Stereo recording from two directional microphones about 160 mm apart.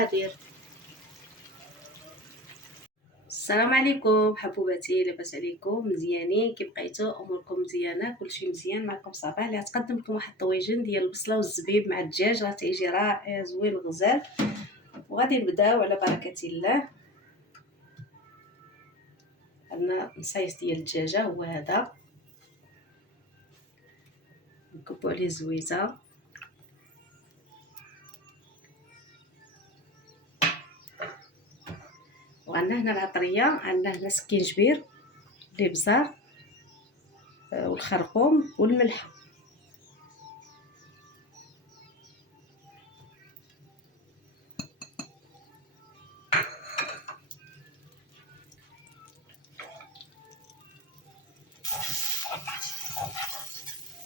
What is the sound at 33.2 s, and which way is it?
Speech, 90° left.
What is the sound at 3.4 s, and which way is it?
Speech, 85° left.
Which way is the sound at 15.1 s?
90° left.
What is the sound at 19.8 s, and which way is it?
Speech, 90° left.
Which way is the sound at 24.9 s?
90° left.